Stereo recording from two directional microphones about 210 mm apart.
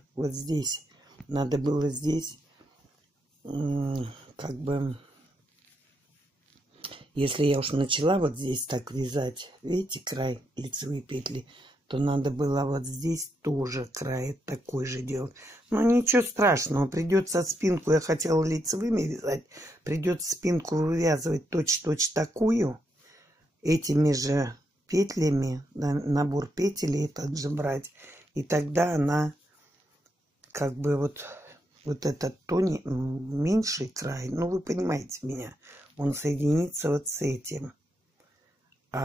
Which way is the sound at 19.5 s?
15° right (ahead or behind).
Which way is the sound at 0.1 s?
20° right (ahead or behind).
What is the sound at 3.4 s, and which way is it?
Speech, 25° right (ahead or behind).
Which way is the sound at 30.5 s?
10° right (ahead or behind).